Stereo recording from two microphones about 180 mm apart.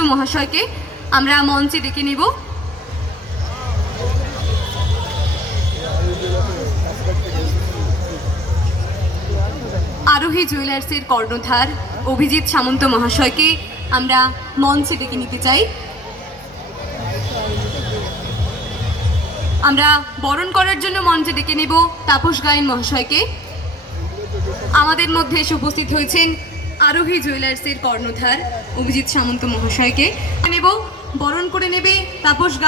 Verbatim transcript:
মহাশয়কে আমরা মঞ্চে ডেকে নিব। আরোহী জুয়েলার্সের কর্ণধার অভিজিৎ সামন্ত মহাশয়কে আমরা মঞ্চে ডেকে নিতে চাই। আমরা বরণ করার জন্য মঞ্চে ডেকে নেব তাপস গায়েন মহাশয়কে। আমাদের মধ্যে এসে উপস্থিত হয়েছেন আরোহী জুয়েলার্সের কর্ণধার অভিজিৎ সামন্ত মহাশয়কে নেব, বরণ করে নেবে তাপস।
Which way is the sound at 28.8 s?
55° left (ahead or behind).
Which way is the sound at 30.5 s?
25° left (ahead or behind).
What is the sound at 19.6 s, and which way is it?
A man's voice, 10° right (ahead or behind).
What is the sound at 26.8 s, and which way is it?
A woman's voice, 70° left (ahead or behind).